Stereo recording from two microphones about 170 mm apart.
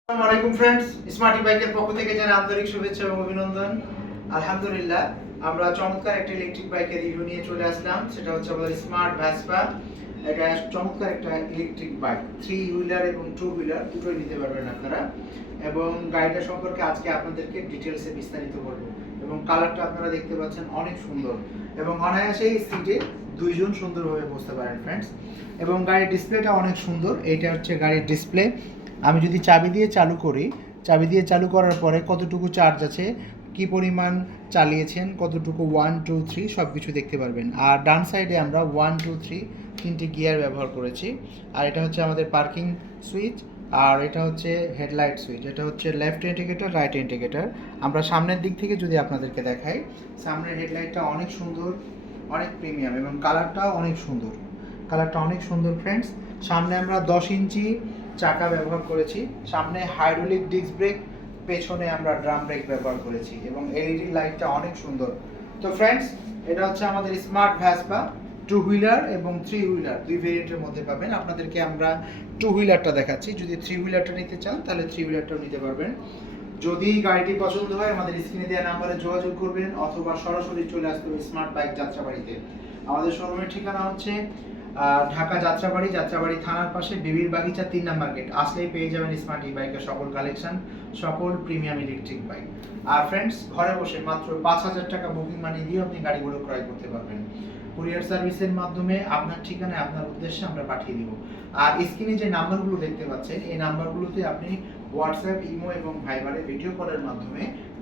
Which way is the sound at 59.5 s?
5° right (ahead or behind).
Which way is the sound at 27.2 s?
60° right (ahead or behind).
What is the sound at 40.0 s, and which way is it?
Speech, 50° right (ahead or behind).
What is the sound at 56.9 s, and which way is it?
A man's voice, 5° left (ahead or behind).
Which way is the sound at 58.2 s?
25° left (ahead or behind).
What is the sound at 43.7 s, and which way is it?
Speech, 55° right (ahead or behind).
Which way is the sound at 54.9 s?
20° left (ahead or behind).